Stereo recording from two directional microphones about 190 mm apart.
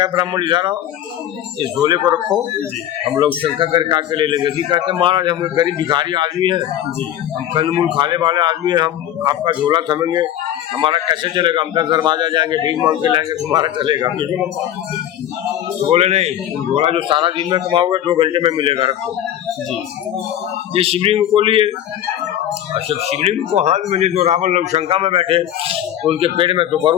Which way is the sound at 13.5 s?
25° right (ahead or behind).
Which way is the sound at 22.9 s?
35° right (ahead or behind).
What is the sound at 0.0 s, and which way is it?
A man's voice, 20° right (ahead or behind).